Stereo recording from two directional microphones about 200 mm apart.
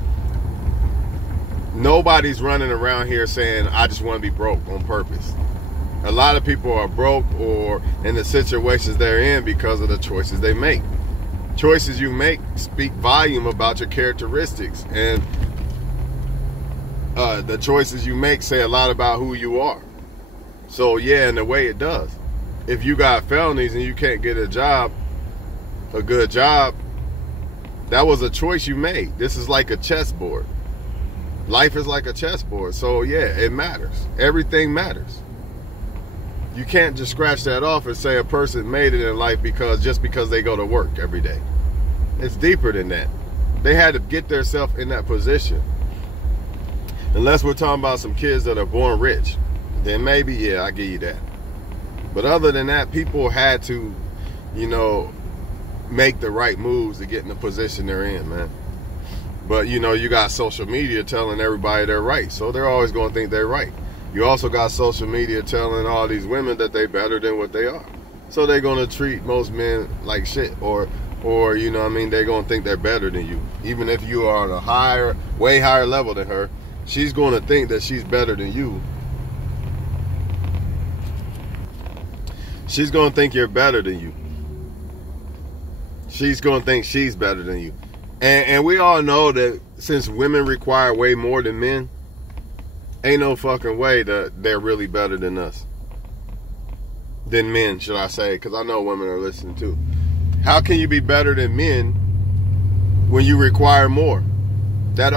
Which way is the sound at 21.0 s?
10° right (ahead or behind).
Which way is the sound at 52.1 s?
15° right (ahead or behind).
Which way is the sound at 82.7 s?
20° right (ahead or behind).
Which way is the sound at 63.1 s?
20° right (ahead or behind).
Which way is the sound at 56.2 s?
10° right (ahead or behind).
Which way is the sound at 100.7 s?
15° right (ahead or behind).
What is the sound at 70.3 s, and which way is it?
Speech, 20° right (ahead or behind).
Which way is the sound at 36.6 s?
15° right (ahead or behind).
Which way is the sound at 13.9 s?
15° right (ahead or behind).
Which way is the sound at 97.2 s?
10° right (ahead or behind).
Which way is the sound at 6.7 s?
15° right (ahead or behind).